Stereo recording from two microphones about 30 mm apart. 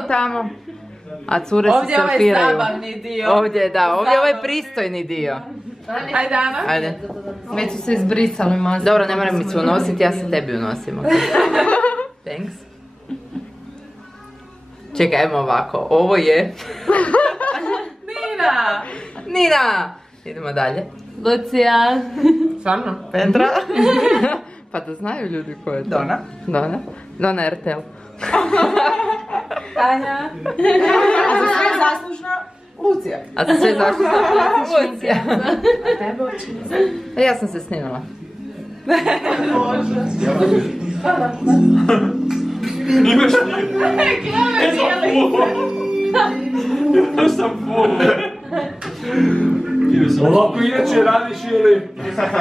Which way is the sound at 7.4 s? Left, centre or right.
Left.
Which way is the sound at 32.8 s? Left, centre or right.
Left.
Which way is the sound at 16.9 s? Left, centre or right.
Left.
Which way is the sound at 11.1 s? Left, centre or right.
Centre.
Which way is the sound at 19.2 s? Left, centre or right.
Centre.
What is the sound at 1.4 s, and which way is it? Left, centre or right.
A woman's voice, left.